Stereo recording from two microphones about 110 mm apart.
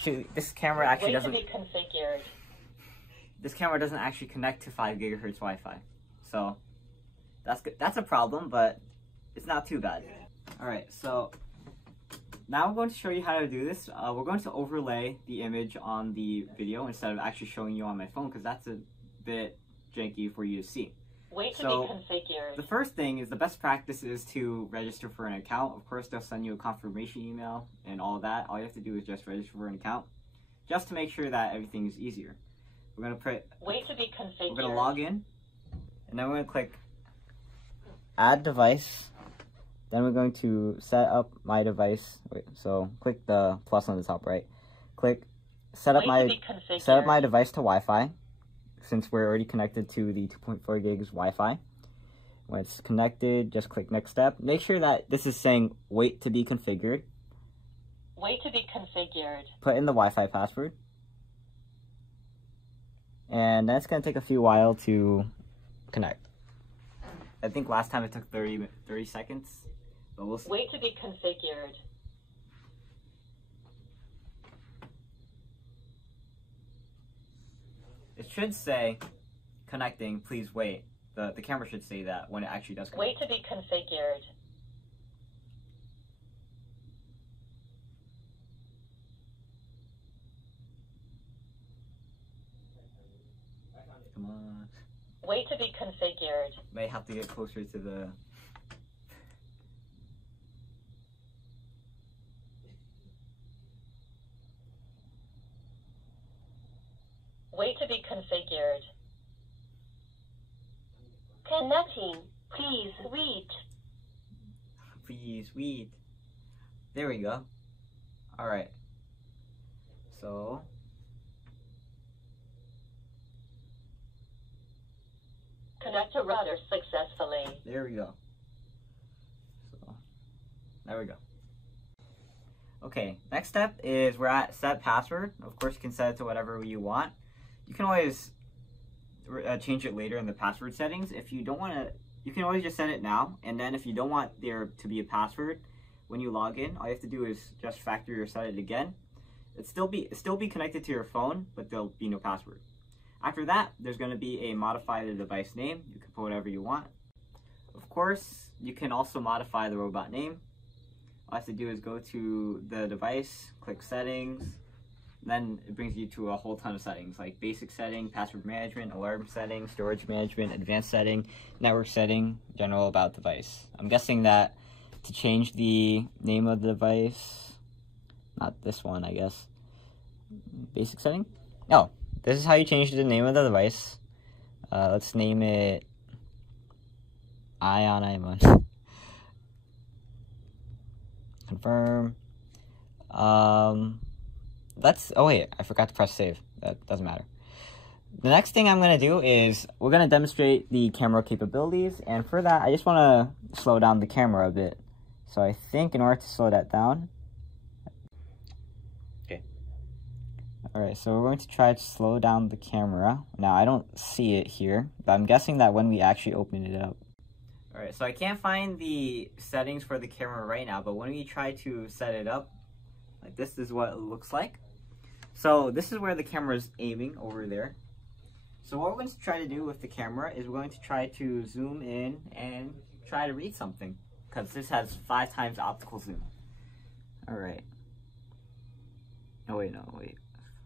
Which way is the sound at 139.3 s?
Centre (ahead or behind).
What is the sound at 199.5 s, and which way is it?
Speech, 85° left.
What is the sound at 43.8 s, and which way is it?
Speech, 40° left (ahead or behind).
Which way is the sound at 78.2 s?
15° left (ahead or behind).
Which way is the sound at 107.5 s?
20° right (ahead or behind).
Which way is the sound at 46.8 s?
30° left (ahead or behind).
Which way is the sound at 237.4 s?
20° left (ahead or behind).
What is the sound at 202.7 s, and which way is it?
Speech, 60° left (ahead or behind).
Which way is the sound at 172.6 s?
60° left (ahead or behind).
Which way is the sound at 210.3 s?
65° left (ahead or behind).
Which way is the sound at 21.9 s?
25° right (ahead or behind).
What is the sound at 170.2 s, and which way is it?
Speech, 90° left.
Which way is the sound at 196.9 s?
60° left (ahead or behind).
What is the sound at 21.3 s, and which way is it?
Speech, 25° right (ahead or behind).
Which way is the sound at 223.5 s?
15° left (ahead or behind).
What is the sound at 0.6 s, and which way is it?
Speech, 10° left (ahead or behind).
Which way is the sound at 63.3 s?
45° left (ahead or behind).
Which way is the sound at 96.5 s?
5° left (ahead or behind).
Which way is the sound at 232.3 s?
15° left (ahead or behind).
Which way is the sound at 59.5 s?
45° left (ahead or behind).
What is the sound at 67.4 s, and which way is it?
Speech, 25° left (ahead or behind).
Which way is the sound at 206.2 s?
50° left (ahead or behind).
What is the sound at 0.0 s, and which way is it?
Speech, 25° left (ahead or behind).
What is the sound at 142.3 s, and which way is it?
Speech, 5° left (ahead or behind).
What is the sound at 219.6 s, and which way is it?
Speech, 5° left (ahead or behind).